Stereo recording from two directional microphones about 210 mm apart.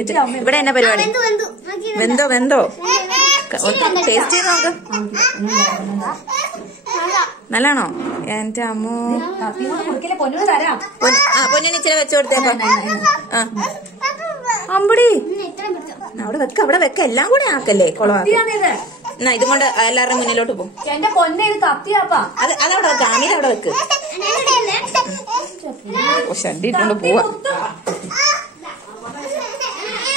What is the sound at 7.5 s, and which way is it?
A child's voice, 10° left (ahead or behind).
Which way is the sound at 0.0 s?
10° left (ahead or behind).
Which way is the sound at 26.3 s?
15° left (ahead or behind).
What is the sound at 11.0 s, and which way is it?
A child's voice, 15° left (ahead or behind).